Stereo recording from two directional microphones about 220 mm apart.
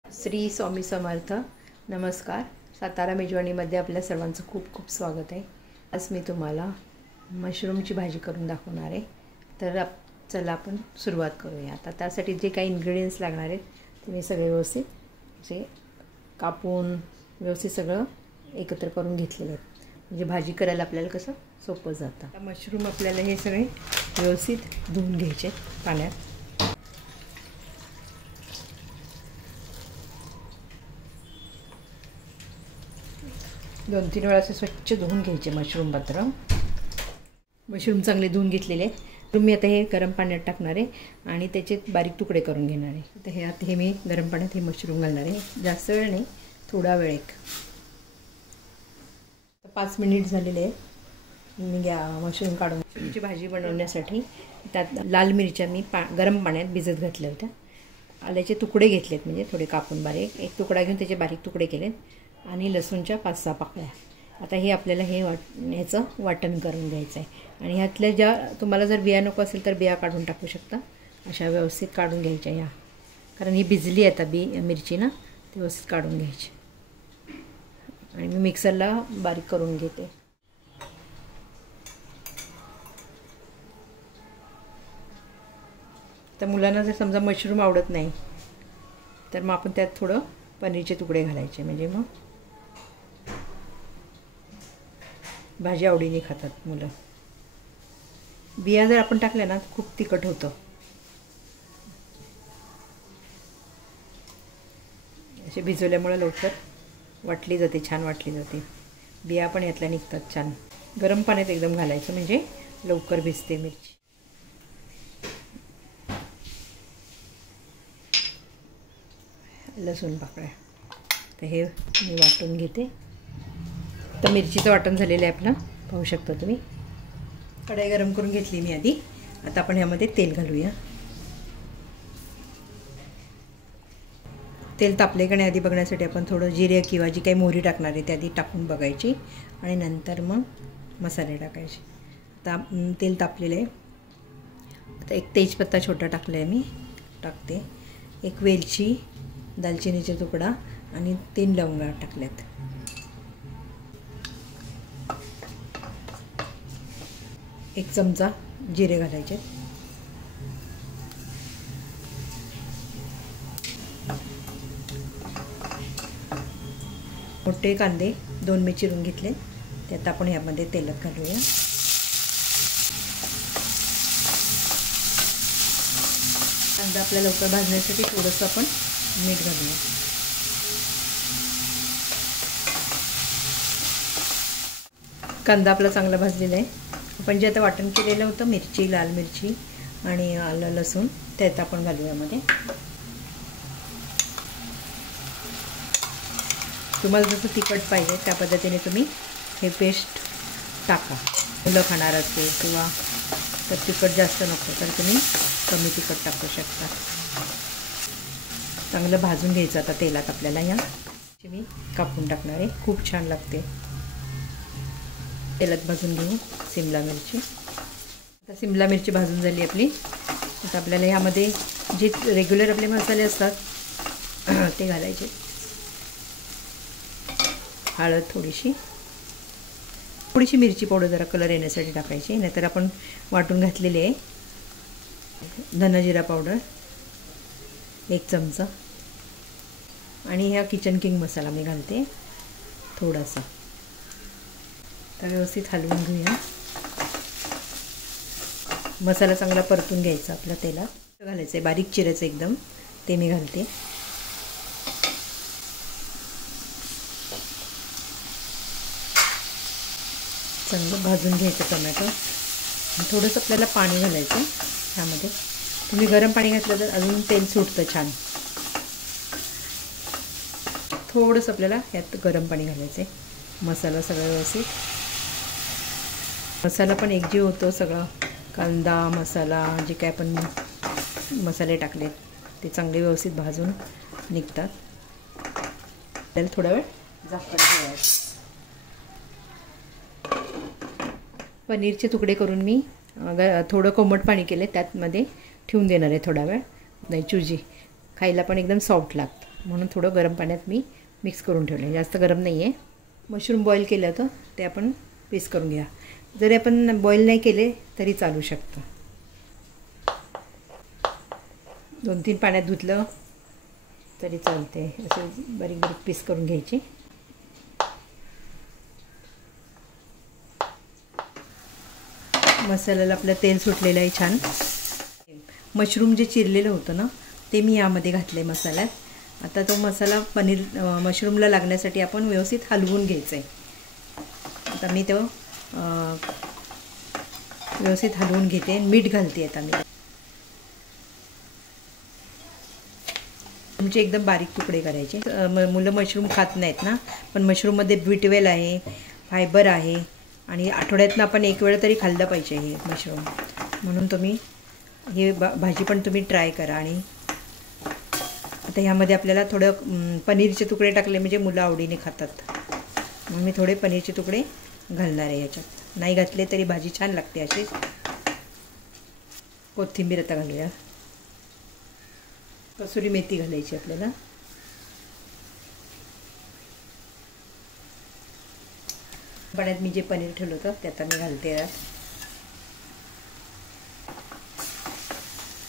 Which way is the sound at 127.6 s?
35° left (ahead or behind).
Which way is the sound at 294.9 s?
45° right (ahead or behind).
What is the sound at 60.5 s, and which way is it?
Speech, 35° right (ahead or behind).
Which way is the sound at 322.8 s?
50° left (ahead or behind).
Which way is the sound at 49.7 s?
25° left (ahead or behind).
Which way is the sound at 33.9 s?
45° right (ahead or behind).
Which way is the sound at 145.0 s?
50° left (ahead or behind).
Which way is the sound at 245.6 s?
50° left (ahead or behind).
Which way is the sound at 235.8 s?
50° left (ahead or behind).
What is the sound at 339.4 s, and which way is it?
Speech, 45° left (ahead or behind).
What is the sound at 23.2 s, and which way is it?
Speech, 45° right (ahead or behind).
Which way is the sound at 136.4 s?
45° left (ahead or behind).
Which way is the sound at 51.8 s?
25° left (ahead or behind).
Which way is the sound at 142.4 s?
40° left (ahead or behind).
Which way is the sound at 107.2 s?
45° right (ahead or behind).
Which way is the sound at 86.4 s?
50° right (ahead or behind).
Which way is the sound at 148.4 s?
50° left (ahead or behind).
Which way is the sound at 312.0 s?
50° right (ahead or behind).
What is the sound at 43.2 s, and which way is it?
Speech, 45° left (ahead or behind).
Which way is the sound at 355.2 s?
45° left (ahead or behind).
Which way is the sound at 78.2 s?
45° right (ahead or behind).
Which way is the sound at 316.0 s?
50° right (ahead or behind).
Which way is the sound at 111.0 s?
45° right (ahead or behind).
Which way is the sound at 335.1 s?
45° left (ahead or behind).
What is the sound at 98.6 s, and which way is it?
Speech, 50° right (ahead or behind).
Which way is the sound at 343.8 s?
50° left (ahead or behind).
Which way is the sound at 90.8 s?
50° right (ahead or behind).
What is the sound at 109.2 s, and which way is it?
Speech, 50° right (ahead or behind).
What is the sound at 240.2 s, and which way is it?
Speech, 50° left (ahead or behind).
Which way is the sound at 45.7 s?
50° left (ahead or behind).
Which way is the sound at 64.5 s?
35° right (ahead or behind).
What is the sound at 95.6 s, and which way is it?
Speech, 50° right (ahead or behind).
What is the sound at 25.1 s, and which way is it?
Speech, 30° right (ahead or behind).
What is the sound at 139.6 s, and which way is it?
A woman's voice, 35° left (ahead or behind).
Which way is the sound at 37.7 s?
45° right (ahead or behind).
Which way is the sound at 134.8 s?
45° left (ahead or behind).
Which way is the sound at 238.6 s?
50° left (ahead or behind).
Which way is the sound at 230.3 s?
50° left (ahead or behind).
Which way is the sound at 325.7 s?
40° left (ahead or behind).